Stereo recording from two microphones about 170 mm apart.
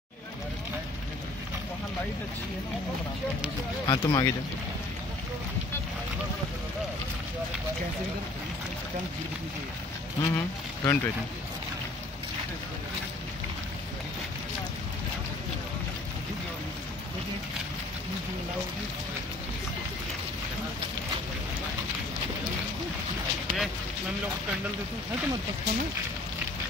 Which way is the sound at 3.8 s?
25° left (ahead or behind).